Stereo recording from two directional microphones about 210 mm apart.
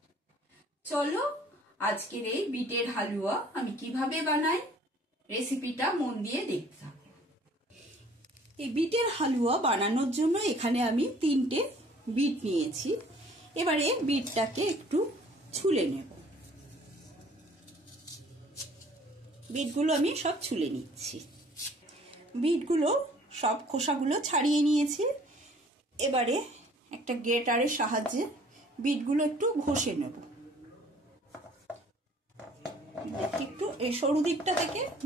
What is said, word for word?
চলো আজকের এই বিটের হালুয়া আমি কিভাবে বানাই রেসিপিটা মন দিয়ে দেখতে থাকো। এই বিটের হালুয়া বানানোর জন্য এখানে আমি তিনটে বিট নিয়েছি। এবারে বিটটাকে একটু ছুলে নেব। বিটগুলো আমি সব ছুলে নিচ্ছি। বিটগুলো সব খোসাগুলো ছাড়িয়ে নিয়েছি। এবারে একটা গ্রেটারের সাহায্যে বিটগুলো একটু ঘষে নেব। একটু এই সরু দিকটা থেকে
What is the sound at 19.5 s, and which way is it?
Speech, 35° right (ahead or behind).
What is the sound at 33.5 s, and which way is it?
Speech, 30° right (ahead or behind).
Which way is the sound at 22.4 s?
25° right (ahead or behind).